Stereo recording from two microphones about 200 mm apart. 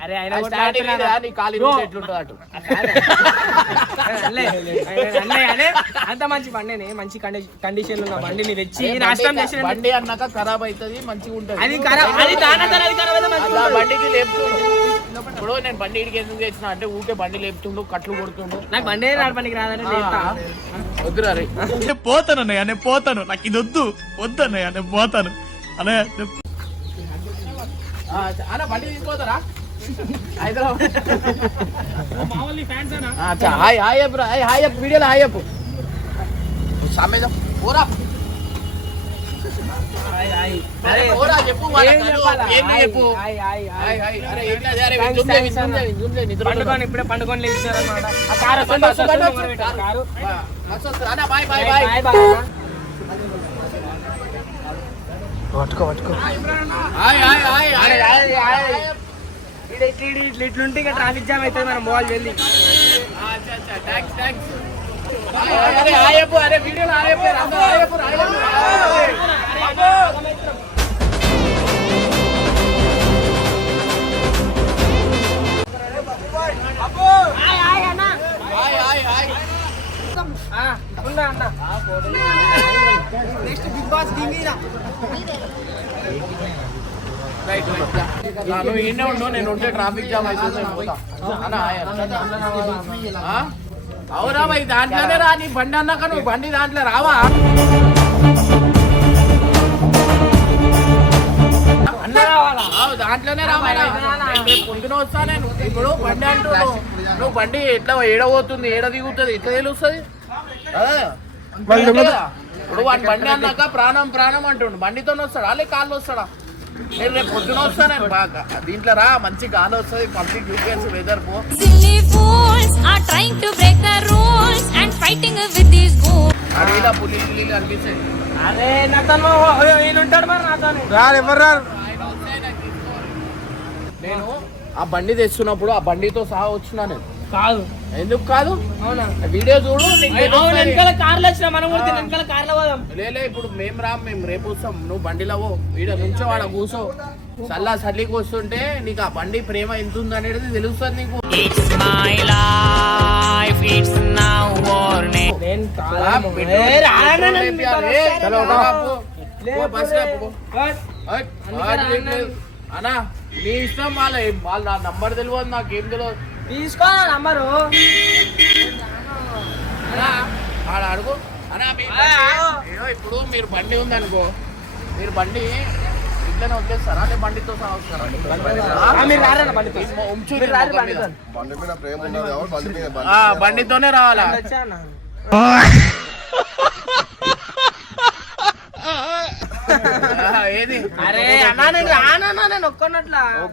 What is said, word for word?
అరే ఆయన అంత మంచి బండిని మంచి కండిషన్ ఉన్న బండిని తెచ్చి నాశనం చేసిన బండి అన్నాక ఖరాబ్ అవుతుంది మంచిగా ఉంటుంది అది బండికి లేపుతుండు ఇప్పుడు నేను బండి ఇడికి ఎందుకు చేసిన అంటే ఊకే బండి లేపుతుండు కట్లు కొడుతుండు నాకు బండి నడపడానికి రాదని వద్దురా రే పోతాను అన్నయ్య నేను పోతాను నాకు ఇది వద్దు వద్దు అన్నయ్య నేను పోతాను అన్నయ్య అన్న బండి తీసుకోతారా hi hi bro hi up వీడియోలో హాయ్ అప్ సామేద పోరా హాయ్ హాయ్ అరే పోరా చెప్పు ఏం చెప్పు హాయ్ హాయ్ హాయ్ హాయ్ అరే ఏంటి అరే జూమ్ చేయి జూమ్ చేయి జూమ్ చేయి నిద్ర పండుకొని ఇప్పుడే పండుకొని లేచారు అన్నమాట ఆ కార్ వస్తుంది కారు మస్తు రానా బై బై బై బై పట్టుకో పట్టుకో hi hi hi hi hi ఇట్లా ఇట్లా ఇట్లా ఇట్లుంటే ఇక ట్రాఫిక్ జామ్ అవుతుంది మనం బాల్ వెళ్ళి నెక్స్ట్ బిగ్ బాస్ దింగిరా నువ్వు ఈయనే ఉండు నేను ఉంటే ట్రాఫిక్ జామ్ అవుతుంది అవురా భయ్ దాంట్లోనే రా నీ బండి అన్నాక నువ్వు బండి దాంట్లో రావా దాంట్లోనే రావా పొందున వస్తా నేను ఇప్పుడు బండి అంటూ నువ్వు బండి ఎట్లా ఏడబోతుంది ఏడ దిగుతుంది ఎట్లా తెలుస్తుంది ఇప్పుడు వాడి బండి అన్నాక ప్రాణం ప్రాణం అంటుండు బండితోనే వస్తాడా లేక కాళ్ళు వస్తాడా నేను రేపు పొద్దున వస్తాను బాగా దీంట్లో రా మంచి గాలి వస్తుంది పబ్లిక్ యూకేన్స్ వెదర్ పో అడిగిలా పులి పులి అనిపిస్తాయి అరే నాతో ఉంటాడు మరి నాతో ఎవరు నేను ఆ బండి తెస్తున్నప్పుడు ఆ బండితో సహా వచ్చినా నేను కాదు ఎందుకు కాదు అవునా వీడియో చూడు వెనకాల కార్లు వచ్చినా మనం కూడా వెనకాల కార్లో పోదాం లేలే ఇప్పుడు మేము రా మేము రేపు వస్తాం నువ్వు బండిలో వీడియో నుంచో వాడ కూర్చో చల్లా చల్లికి వస్తుంటే నీకు ఆ బండి ప్రేమ ఎంత ఉంది అనేది తెలుస్తుంది నీకు అన్నా నీ ఇష్టం వాళ్ళ వాళ్ళ నా నంబర్ తెలియదు నాకేం తెలియదు తీసుకో నంబరు ఆడ అడుగు అన్నా ఇప్పుడు మీరు బండి ఉందనుకో మీరు బండి ఇట్లనే వచ్చేస్తారా అదే బండితో సహా వస్తారా బండితోనే రావాలా ఏది అరే అన్నా నేను రానా నేను ఒక్కనట్లా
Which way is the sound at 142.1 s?
35° left (ahead or behind).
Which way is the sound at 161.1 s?
Centre (ahead or behind).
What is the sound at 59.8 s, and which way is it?
Speech, 20° left (ahead or behind).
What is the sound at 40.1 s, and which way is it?
Speech, 50° right (ahead or behind).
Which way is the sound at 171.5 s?
45° right (ahead or behind).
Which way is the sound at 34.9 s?
15° left (ahead or behind).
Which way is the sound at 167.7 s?
55° left (ahead or behind).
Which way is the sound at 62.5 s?
50° left (ahead or behind).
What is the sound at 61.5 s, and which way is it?
Speech, 5° left (ahead or behind).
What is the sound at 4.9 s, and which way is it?
Speech, 5° right (ahead or behind).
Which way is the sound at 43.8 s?
50° right (ahead or behind).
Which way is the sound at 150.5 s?
Centre (ahead or behind).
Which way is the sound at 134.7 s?
Centre (ahead or behind).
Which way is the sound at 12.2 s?
Centre (ahead or behind).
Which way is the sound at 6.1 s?
10° right (ahead or behind).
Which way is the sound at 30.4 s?
Centre (ahead or behind).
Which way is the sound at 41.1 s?
20° right (ahead or behind).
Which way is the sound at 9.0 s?
Centre (ahead or behind).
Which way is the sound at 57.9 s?
50° left (ahead or behind).